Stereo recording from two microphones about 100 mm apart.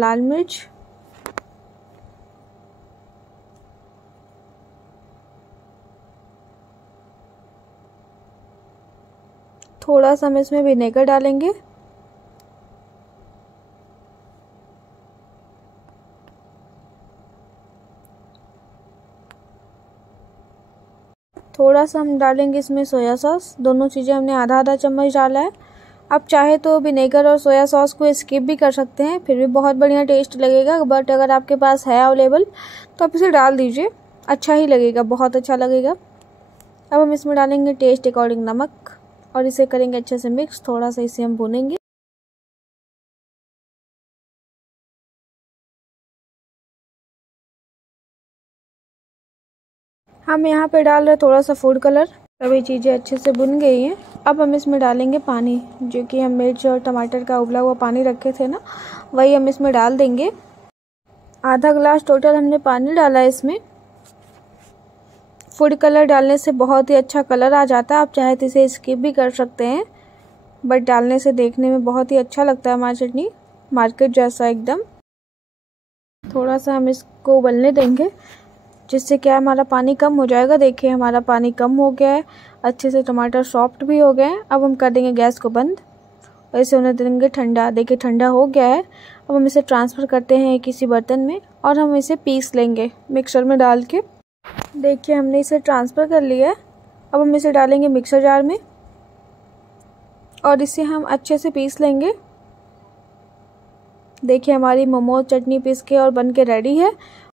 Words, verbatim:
लाल मिर्च, थोड़ा सा हम इसमें विनेगर डालेंगे, थोड़ा सा हम डालेंगे इसमें सोया सॉस। दोनों चीज़ें हमने आधा आधा चम्मच डाला है। आप चाहे तो विनेगर और सोया सॉस को स्किप भी कर सकते हैं, फिर भी बहुत बढ़िया टेस्ट लगेगा। बट अगर आपके पास है अवेलेबल तो आप इसे डाल दीजिए, अच्छा ही लगेगा, बहुत अच्छा लगेगा। अब हम इसमें डालेंगे टेस्ट अकॉर्डिंग नमक और इसे करेंगे अच्छे से मिक्स। थोड़ा सा इसे हम भूनेंगे। हम यहाँ पे डाल रहे थोड़ा सा फूड कलर। सभी चीज़ें अच्छे से भुन गई हैं। अब हम इसमें डालेंगे पानी, जो कि हम मिर्च और टमाटर का उबला हुआ पानी रखे थे ना, वही हम इसमें डाल देंगे। आधा गिलास टोटल हमने पानी डाला है इसमें। फूड कलर डालने से बहुत ही अच्छा कलर आ जाता है। आप चाहे तो इसे स्किप भी कर सकते हैं, बट डालने से देखने में बहुत ही अच्छा लगता है हमारी चटनी, मार्केट जैसा एकदम। थोड़ा सा हम इसको उबलने देंगे, जिससे क्या हमारा पानी कम हो जाएगा। देखिए हमारा पानी कम हो गया है, अच्छे से टमाटर सॉफ्ट भी हो गए हैं। अब हम कर देंगे गैस को बंद और इसे होने देंगे ठंडा। देखिए ठंडा हो गया है। अब हम इसे ट्रांसफ़र करते हैं किसी बर्तन में और हम इसे पीस लेंगे मिक्सर में डाल के। देखिए हमने इसे ट्रांसफ़र कर लिया है। अब हम इसे डालेंगे मिक्सर जार में और इसे हम अच्छे से पीस लेंगे। देखिए हमारी मोमोज चटनी पीस के और बन के रेडी है।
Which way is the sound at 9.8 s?
Centre (ahead or behind).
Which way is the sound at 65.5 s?
Centre (ahead or behind).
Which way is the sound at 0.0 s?
5° left (ahead or behind).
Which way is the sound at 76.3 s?
Centre (ahead or behind).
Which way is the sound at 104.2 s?
5° right (ahead or behind).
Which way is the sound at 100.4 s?
Centre (ahead or behind).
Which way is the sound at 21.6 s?
Centre (ahead or behind).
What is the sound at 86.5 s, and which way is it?
A woman's voice, centre (ahead or behind).